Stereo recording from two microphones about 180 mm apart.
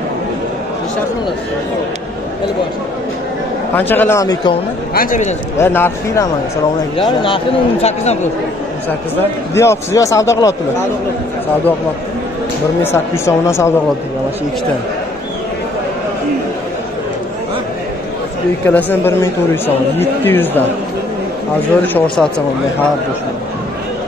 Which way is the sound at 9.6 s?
15° left (ahead or behind).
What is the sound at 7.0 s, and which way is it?
Speech, 30° left (ahead or behind).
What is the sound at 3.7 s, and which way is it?
A man's voice, 10° left (ahead or behind).